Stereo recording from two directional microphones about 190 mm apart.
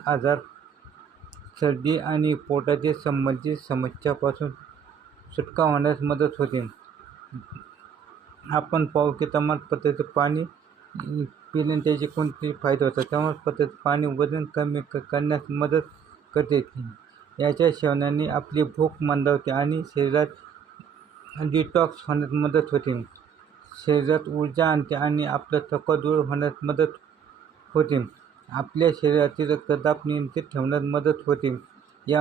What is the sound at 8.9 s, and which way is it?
Speech, 20° right (ahead or behind).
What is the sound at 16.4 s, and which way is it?
Speech, 20° right (ahead or behind).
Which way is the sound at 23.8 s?
20° right (ahead or behind).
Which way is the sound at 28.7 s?
20° right (ahead or behind).